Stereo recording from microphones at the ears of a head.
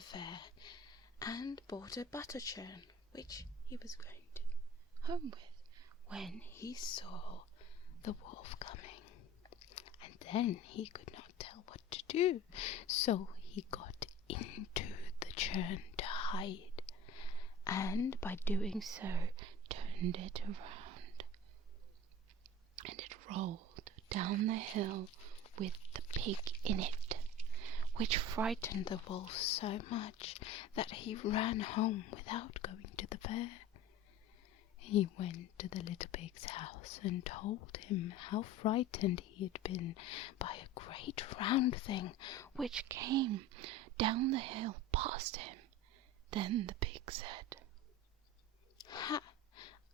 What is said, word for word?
fair, and bought a butter churn, which he was going to home with, when he saw the wolf coming. And then he could not tell what to do, so he got into the churn to hide, and by doing so turned it around, and it rolled down the hill with the pig in it, which frightened the wolf so much that he ran home without going to the fair. He went to the little pig's house and told him how frightened he had been by a great round thing which came down the hill past him. Then the pig said, "Ha!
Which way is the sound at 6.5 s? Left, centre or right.
Left.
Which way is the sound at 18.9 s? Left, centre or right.
Right.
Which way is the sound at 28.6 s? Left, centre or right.
Left.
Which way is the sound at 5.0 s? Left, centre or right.
Right.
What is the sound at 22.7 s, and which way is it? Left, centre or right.
Whispering, right.